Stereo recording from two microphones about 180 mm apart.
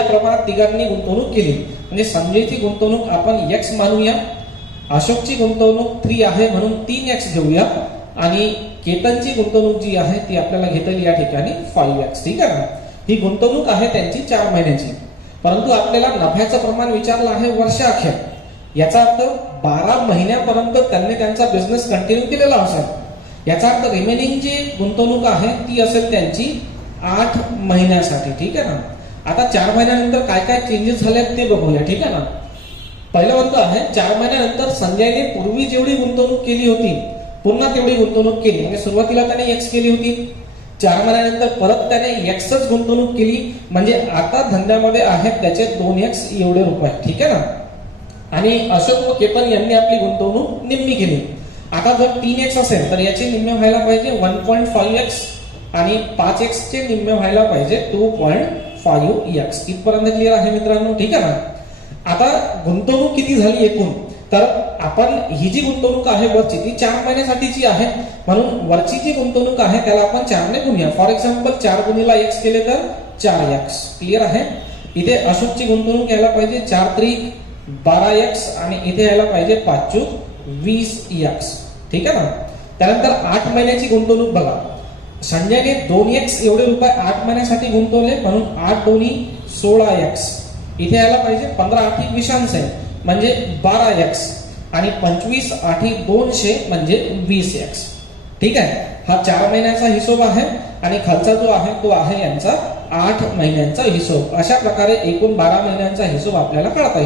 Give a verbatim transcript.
प्रमाणात तिघांनी गुंतवणूक केली. म्हणजे संजयची गुंतवणूक आपण एक्स मानूया, अशोकची गुंतवणूक थ्री आहे म्हणून तीन एक्स घेऊया आणि केतनची गुंतवणूक जी आहे ती आपल्याला घेता येईल या ठिकाणी फाईव्ह एक्स. ठीक आहे. ही गुंतवणूक आहे त्यांची चार महिन्याची. परंतु आपल्याला नफ्याचं प्रमाण विचारलं आहे वर्षाअखेर. याचा अर्थ बारा महिन्यापर्यंत त्यांनी त्यांचा बिझनेस कंटिन्यू केलेला असेल. याचा अर्थ रिमेनिंग जी गुंतवणूक आहे ती असेल त्यांची आठ महिन्यासाठी. ठीक आहे ना. आता चार महिन्यानंतर काय काय चेंजेस झाले ते बघूया. ठीक आहे ना. पहिलं म्हणतो आहे चार महिन्यानंतर संजयने पूर्वी जेवढी गुंतवणूक केली होती पुन्हा तेवढी गुंतवणूक केली. म्हणजे सुरुवातीला त्याने एक्स केली होती, चार महिन्यानंतर परत त्याने एक्सच गुंतवणूक केली. म्हणजे आता धंद्यामध्ये आहेत त्याचे दोन एक्स एवढे रुपये. ठीक आहे ना. आणि अशोक व केतन यांनी आपली गुंतवणूक निम्मी केली. आता जर तीन एक्स असेल तर याचे निम्मे व्हायला पाहिजे वन पॉईंट फाईव्ह एक्स आणि पाच एक्स चे निम्मे व्हायला पाहिजे टू पॉईंट फाईव्ह एक्स. इथपर्यंत क्लिअर आहे मित्रांनो. ठीक आहे ना. आता गुंतवणूक किती झाली एकूण, तर आपण ही जी गुंतवणूक आहे वरची ती चार महिन्यासाठीची आहे म्हणून वरची जी गुंतवणूक आहे त्याला आपण चारने गुणूया. फॉर एक्झाम्पल चार गुणीला एक्स केले तर चार एक्स. क्लिअर आहे. इथे अशोकची गुंतवणूक यायला पाहिजे चार त्रिक बारा एक्स आणि इथे यायला पाहिजे पाच चूक वीस एक्स. ठीक आहे ना. त्यानंतर आठ महिन्याची गुंतवणूक बघा. संजयने दोन एक्स एवढे रुपये आठ महिन्यासाठी गुंतवले म्हणून आठ दोन्ही सोळा एक्स. इथे यायला पाहिजे पंधरा आठी विशांश आहे म्हणजे बारा एक्स आणि पंचवीस आठी दोनशे म्हणजे वीस एक्स. ठीक आहे. हा चार महिन्याचा हिशोब आहे आणि खालचा जो आहे तो आहे यांचा आठ महिन्यांचा हिशोब. अशा प्रकारे एकूण बारा महिन्यांचा हिशोब आपल्याला काढता येईल.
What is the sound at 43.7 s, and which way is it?
A man's voice, 60° left (ahead or behind).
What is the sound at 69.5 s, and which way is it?
Speech, 60° left (ahead or behind).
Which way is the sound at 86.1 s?
55° left (ahead or behind).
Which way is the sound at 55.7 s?
55° left (ahead or behind).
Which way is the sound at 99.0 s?
60° left (ahead or behind).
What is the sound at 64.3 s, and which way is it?
Speech, 60° left (ahead or behind).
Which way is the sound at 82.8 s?
60° left (ahead or behind).